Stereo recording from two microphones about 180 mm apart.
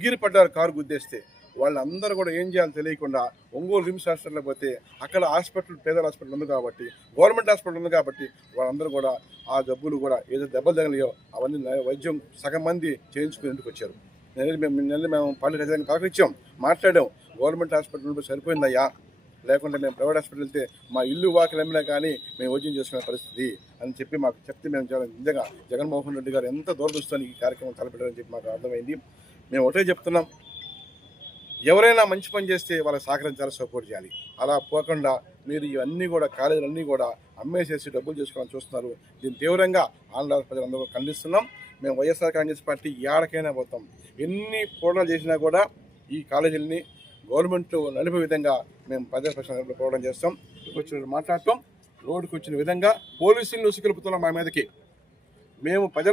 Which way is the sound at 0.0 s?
Centre (ahead or behind).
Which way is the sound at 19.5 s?
Centre (ahead or behind).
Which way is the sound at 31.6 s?
Centre (ahead or behind).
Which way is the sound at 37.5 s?
Centre (ahead or behind).